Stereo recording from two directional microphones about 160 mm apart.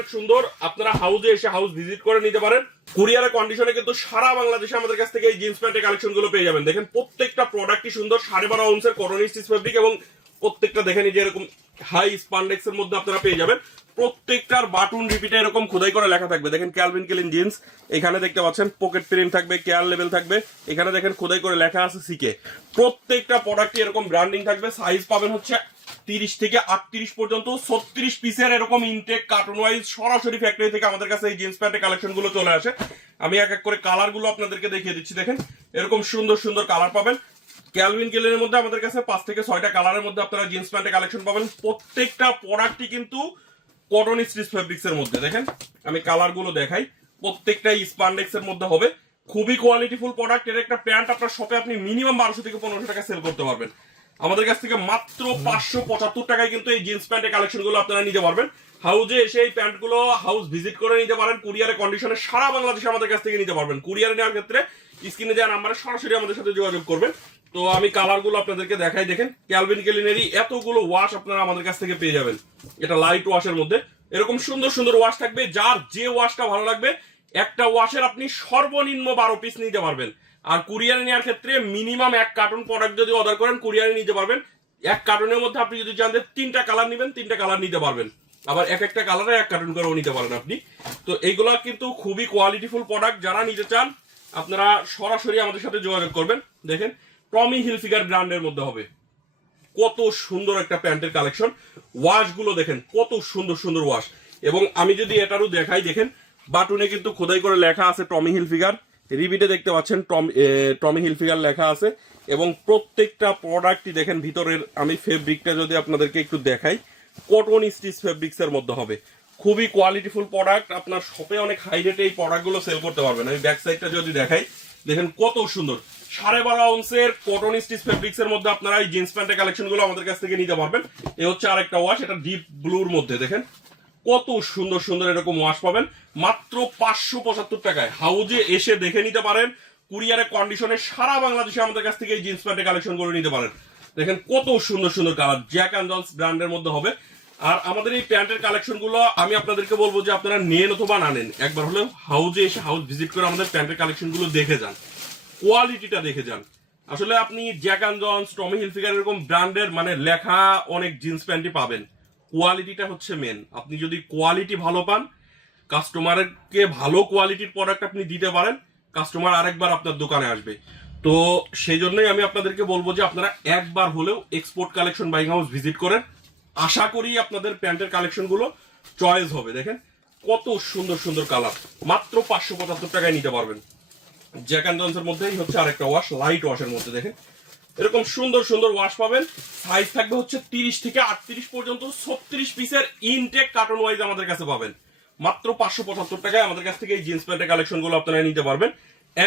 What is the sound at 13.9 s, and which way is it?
A man's voice, 10° right (ahead or behind).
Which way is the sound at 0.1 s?
20° right (ahead or behind).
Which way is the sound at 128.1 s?
10° right (ahead or behind).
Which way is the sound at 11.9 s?
10° right (ahead or behind).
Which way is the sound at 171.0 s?
10° right (ahead or behind).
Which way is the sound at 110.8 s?
30° right (ahead or behind).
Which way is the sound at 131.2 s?
10° right (ahead or behind).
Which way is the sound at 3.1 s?
10° right (ahead or behind).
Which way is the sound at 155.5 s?
10° right (ahead or behind).